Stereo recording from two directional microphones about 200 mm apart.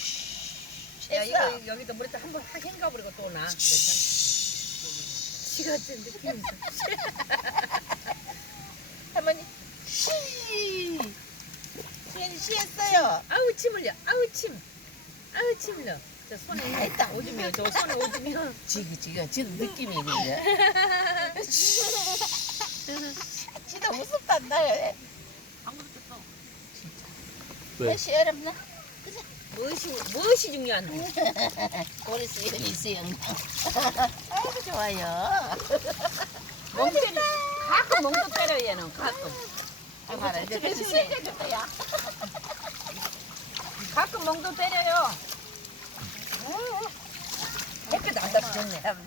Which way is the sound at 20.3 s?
55° left (ahead or behind).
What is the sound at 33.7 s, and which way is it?
Speech, 20° left (ahead or behind).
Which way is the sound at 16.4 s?
40° left (ahead or behind).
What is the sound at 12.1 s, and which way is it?
Speech, 35° left (ahead or behind).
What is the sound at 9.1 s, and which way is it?
A child's voice, 45° left (ahead or behind).